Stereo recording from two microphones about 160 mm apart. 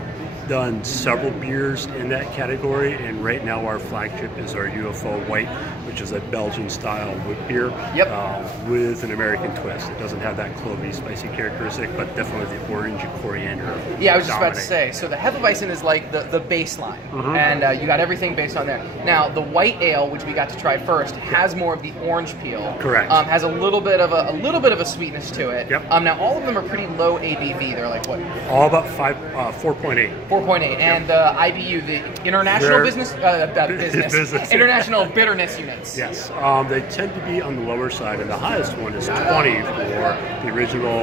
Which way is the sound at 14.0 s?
20° right (ahead or behind).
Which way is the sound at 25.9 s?
20° right (ahead or behind).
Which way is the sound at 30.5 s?
20° right (ahead or behind).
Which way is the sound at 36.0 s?
15° left (ahead or behind).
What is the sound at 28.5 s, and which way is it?
A man's voice, 15° left (ahead or behind).